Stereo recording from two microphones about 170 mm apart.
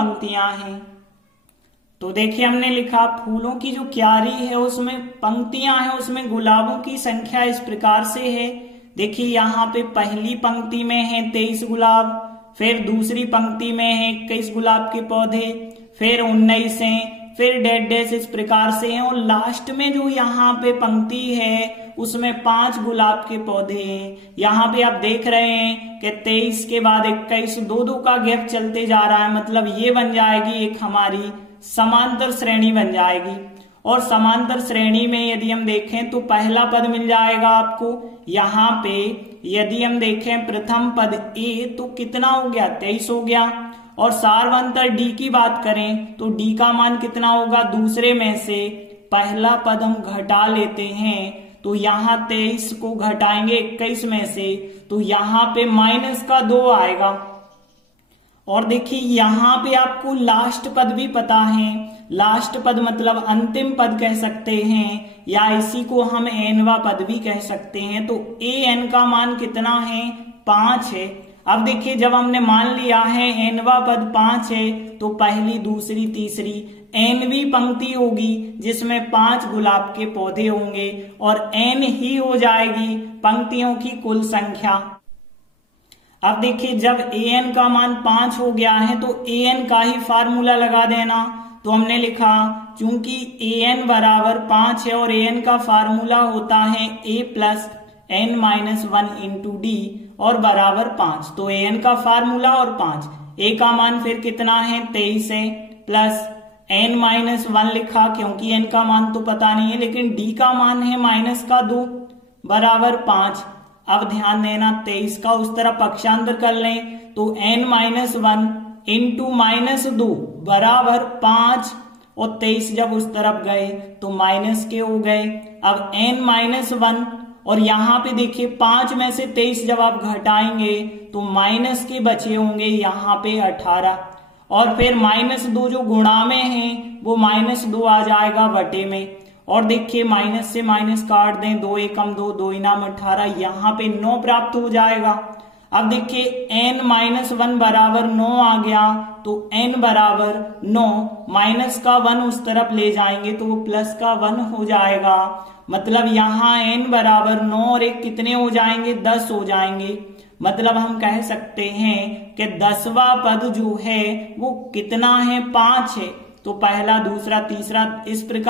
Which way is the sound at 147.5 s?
30° left (ahead or behind).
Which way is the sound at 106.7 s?
35° left (ahead or behind).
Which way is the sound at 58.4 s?
35° left (ahead or behind).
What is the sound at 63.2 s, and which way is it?
Speech, 30° left (ahead or behind).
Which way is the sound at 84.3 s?
35° left (ahead or behind).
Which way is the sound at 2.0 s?
35° left (ahead or behind).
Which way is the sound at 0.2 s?
25° left (ahead or behind).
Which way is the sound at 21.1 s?
40° left (ahead or behind).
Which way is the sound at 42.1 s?
35° left (ahead or behind).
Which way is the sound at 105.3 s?
35° left (ahead or behind).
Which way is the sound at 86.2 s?
40° left (ahead or behind).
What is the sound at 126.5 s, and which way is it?
Speech, 30° left (ahead or behind).